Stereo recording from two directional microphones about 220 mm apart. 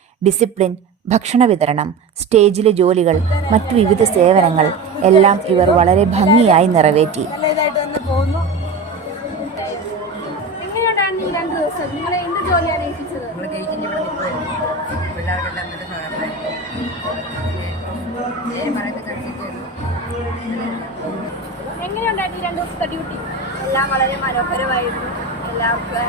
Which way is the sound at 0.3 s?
30° right (ahead or behind).